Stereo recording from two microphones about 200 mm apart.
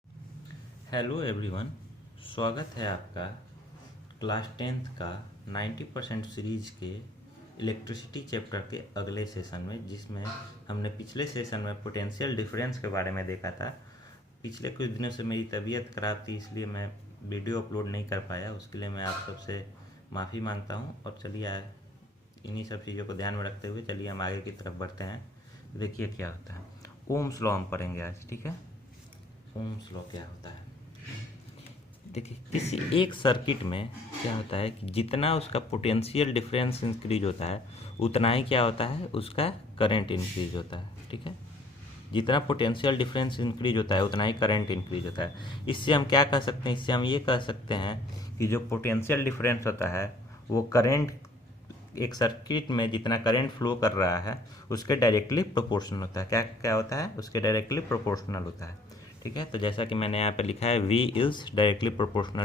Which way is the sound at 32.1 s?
35° left (ahead or behind).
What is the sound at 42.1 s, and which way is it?
Speech, 25° left (ahead or behind).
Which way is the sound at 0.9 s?
25° left (ahead or behind).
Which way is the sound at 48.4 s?
15° left (ahead or behind).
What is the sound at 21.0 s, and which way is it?
Speech, 20° left (ahead or behind).